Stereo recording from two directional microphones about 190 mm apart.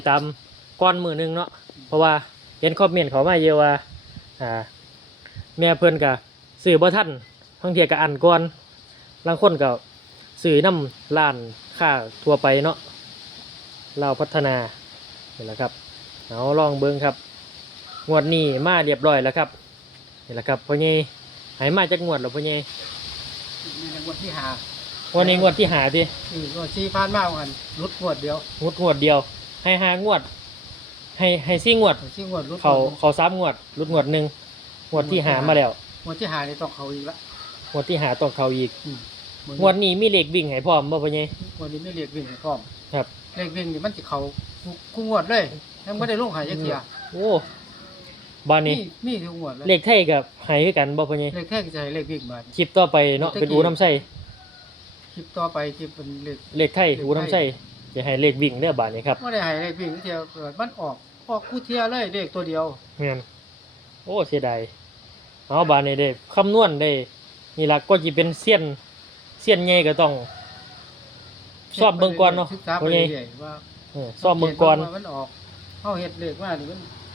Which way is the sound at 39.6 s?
25° right (ahead or behind).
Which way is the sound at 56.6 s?
25° right (ahead or behind).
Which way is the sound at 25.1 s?
30° right (ahead or behind).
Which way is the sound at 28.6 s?
25° right (ahead or behind).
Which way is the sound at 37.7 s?
30° right (ahead or behind).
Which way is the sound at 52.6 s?
25° right (ahead or behind).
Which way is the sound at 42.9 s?
25° right (ahead or behind).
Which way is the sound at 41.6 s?
Centre (ahead or behind).